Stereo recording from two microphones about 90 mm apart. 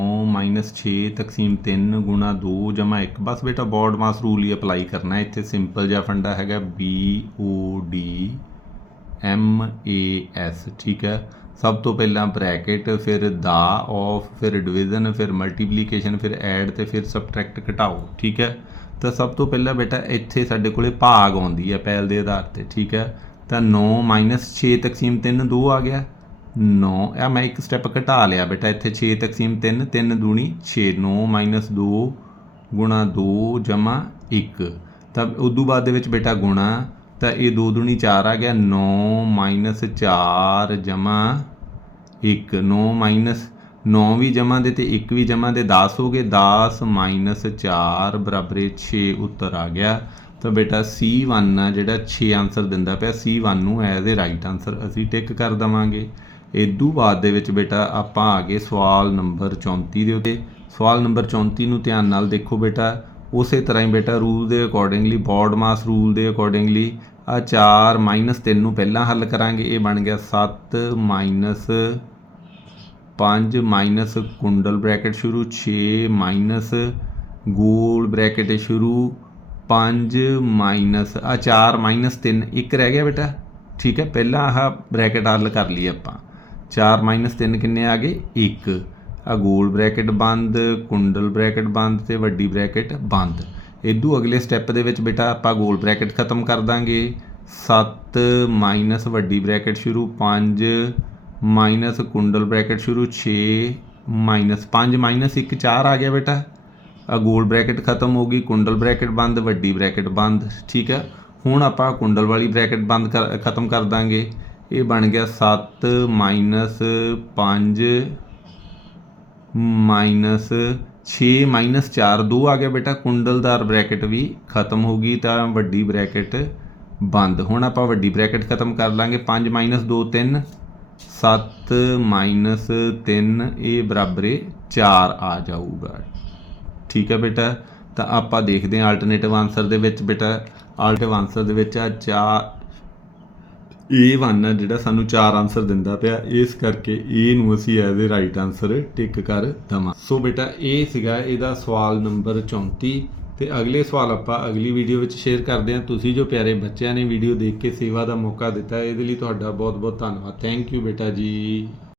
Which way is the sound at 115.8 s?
35° left (ahead or behind).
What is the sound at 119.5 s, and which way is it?
Speech, 35° left (ahead or behind).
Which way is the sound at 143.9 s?
40° left (ahead or behind).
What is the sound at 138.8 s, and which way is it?
Speech, 35° left (ahead or behind).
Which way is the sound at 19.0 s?
35° left (ahead or behind).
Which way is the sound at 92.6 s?
35° left (ahead or behind).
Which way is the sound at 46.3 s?
35° left (ahead or behind).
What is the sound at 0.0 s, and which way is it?
Speech, 30° left (ahead or behind).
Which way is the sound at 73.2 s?
35° left (ahead or behind).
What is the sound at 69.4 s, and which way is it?
Speech, 40° left (ahead or behind).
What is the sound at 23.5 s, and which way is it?
Speech, 35° left (ahead or behind).